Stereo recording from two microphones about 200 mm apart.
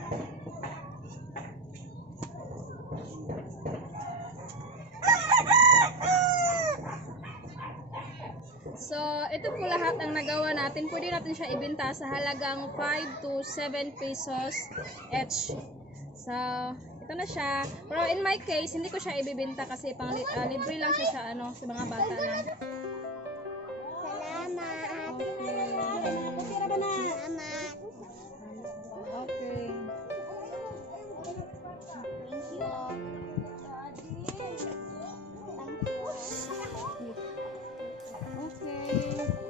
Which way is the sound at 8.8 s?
5° right (ahead or behind).